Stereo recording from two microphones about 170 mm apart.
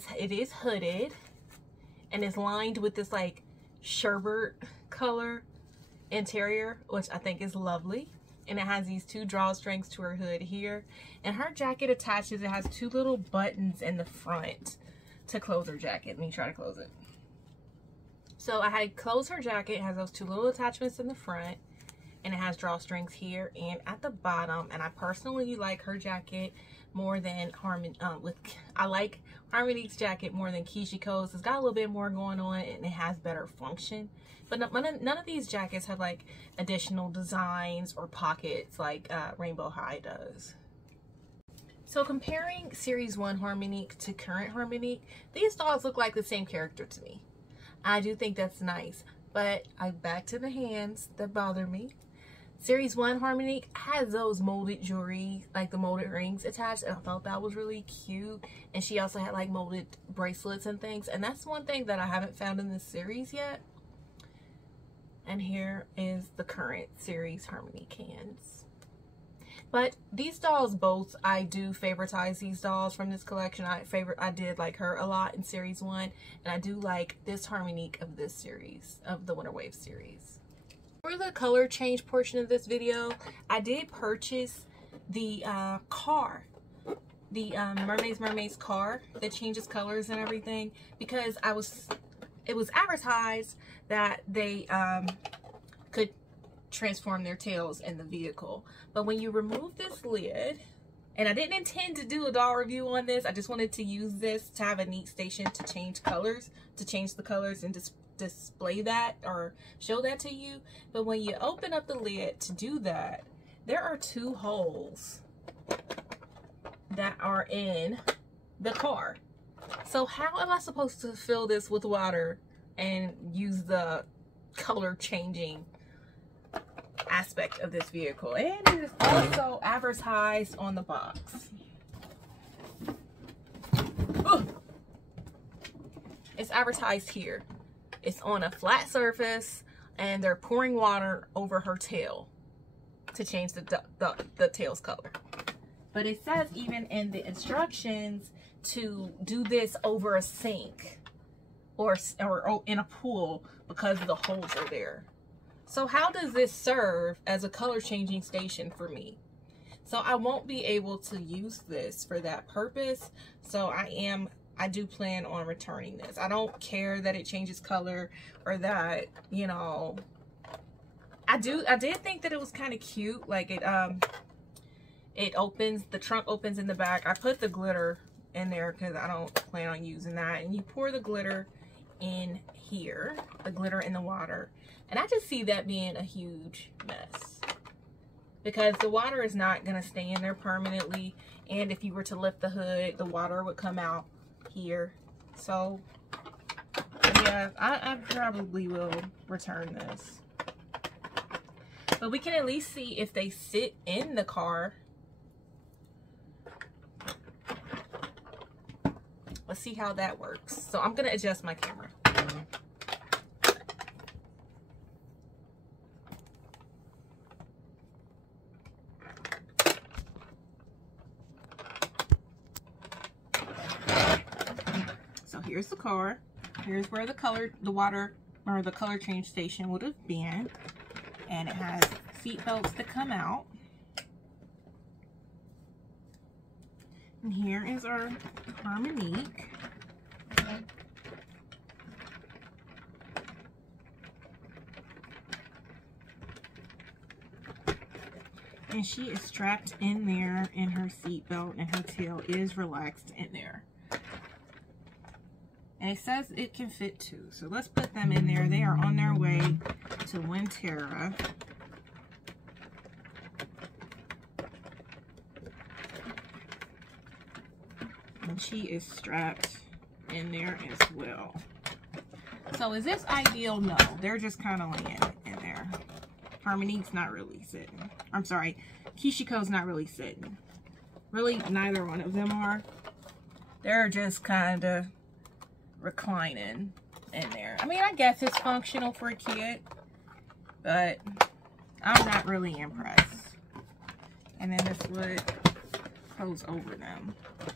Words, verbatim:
it is hooded and it's lined with this like sherbet color interior, which I think is lovely. And it has these two drawstrings to her hood here, and her jacket attaches. It has two little buttons in the front to close her jacket. Let me try to close it. So I had closed her jacket. It has those two little attachments in the front, and it has drawstrings here and at the bottom. And I personally like her jacket more than Harmony. Um, with I like Harmony's jacket more than Kishiko's. It's got a little bit more going on, and it has better function. But none of, none of these jackets have like additional designs or pockets like uh, Rainbow High does. So comparing Series one Harmonique to current Harmonique, these dolls look like the same character to me. I do think that's nice, but I back to the hands that bother me. Series one Harmonique has those molded jewelry, like the molded rings attached, and I thought that was really cute. And she also had like molded bracelets and things, and that's one thing that I haven't found in this series yet. And here is the current series Harmonique hands. But these dolls both, I do favoritize these dolls from this collection. I favorite, I did like her a lot in series one, and I do like this Harmonique of this series, of the Winter Wave series. For the color change portion of this video, I did purchase the uh, car. The um, Mermaids Mermaids car that changes colors and everything, because I was, it was advertised that they um, could transform their tails in the vehicle. But when you remove this lid, and I didn't intend to do a doll review on this, I just wanted to use this to have a neat station to change colors, to change the colors and dis display that or show that to you. But when you open up the lid to do that, there are two holes that are in the car. So how am I supposed to fill this with water and use the color changing aspect of this vehicle? And it is also advertised on the box. Ugh. It's advertised here. It's on a flat surface, and they're pouring water over her tail to change the, the, the tail's color. But it says even in the instructions to do this over a sink or, or in a pool because the holes are there. So how does this serve as a color changing station for me? So I won't be able to use this for that purpose. So I am, I do plan on returning this. I don't care that it changes color or that, you know, I do, I did think that it was kind of cute. Like it, um, it opens, the trunk opens in the back. I put the glitter in there because I don't plan on using that. And you pour the glitter in here, the glitter in the water. And I just see that being a huge mess because the water is not going to stay in there permanently. And if you were to lift the hood, the water would come out here. So yeah, I, I probably will return this. But we can at least see if they sit in the car. Let's see how that works. So I'm going to adjust my camera. Here's the car. Here's where the color, the water, or the color change station would have been. And it has seat belts that come out. And here is our Harmonique. And she is strapped in there in her seat belt, and her tail is relaxed in there. And it says it can fit two. So let's put them in there. They are on their way to Winterra. And she is strapped in there as well. So is this ideal? No. They're just kind of laying in there. Harmonique's not really sitting. I'm sorry. Kishiko's not really sitting. Really, neither one of them are. They're just kind of reclining in there. I mean, I guess it's functional for a kid, but I'm not really impressed. And then this would close over them.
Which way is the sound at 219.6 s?
10° left (ahead or behind).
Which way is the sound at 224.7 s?
Centre (ahead or behind).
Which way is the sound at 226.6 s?
5° left (ahead or behind).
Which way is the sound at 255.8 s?
10° left (ahead or behind).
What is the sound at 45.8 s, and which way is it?
A woman's voice, 5° left (ahead or behind).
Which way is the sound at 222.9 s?
15° left (ahead or behind).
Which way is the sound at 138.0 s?
5° right (ahead or behind).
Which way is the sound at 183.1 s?
10° left (ahead or behind).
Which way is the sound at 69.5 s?
5° left (ahead or behind).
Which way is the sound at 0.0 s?
Centre (ahead or behind).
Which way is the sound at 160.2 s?
5° left (ahead or behind).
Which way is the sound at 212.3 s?
5° left (ahead or behind).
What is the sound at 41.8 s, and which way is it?
Speech, 5° left (ahead or behind).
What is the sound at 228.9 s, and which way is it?
Speech, 5° left (ahead or behind).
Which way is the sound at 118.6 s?
Centre (ahead or behind).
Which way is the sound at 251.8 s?
15° left (ahead or behind).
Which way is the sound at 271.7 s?
15° left (ahead or behind).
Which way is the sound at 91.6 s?
Centre (ahead or behind).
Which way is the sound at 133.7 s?
Centre (ahead or behind).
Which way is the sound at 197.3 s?
Centre (ahead or behind).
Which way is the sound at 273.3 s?
Centre (ahead or behind).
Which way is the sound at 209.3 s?
Centre (ahead or behind).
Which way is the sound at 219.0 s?
5° right (ahead or behind).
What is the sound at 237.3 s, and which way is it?
Speech, 10° left (ahead or behind).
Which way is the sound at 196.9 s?
10° left (ahead or behind).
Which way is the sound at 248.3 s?
10° left (ahead or behind).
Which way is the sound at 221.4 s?
5° left (ahead or behind).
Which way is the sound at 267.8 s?
5° left (ahead or behind).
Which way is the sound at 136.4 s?
Centre (ahead or behind).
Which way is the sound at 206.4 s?
Centre (ahead or behind).